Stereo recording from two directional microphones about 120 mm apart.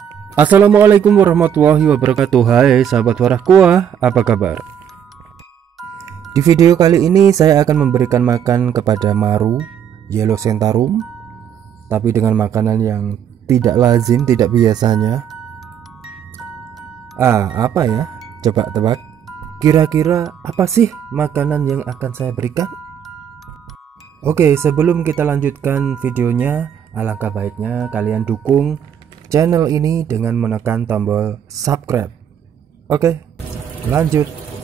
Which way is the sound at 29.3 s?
30° right (ahead or behind).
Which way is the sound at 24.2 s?
20° right (ahead or behind).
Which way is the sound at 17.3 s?
25° right (ahead or behind).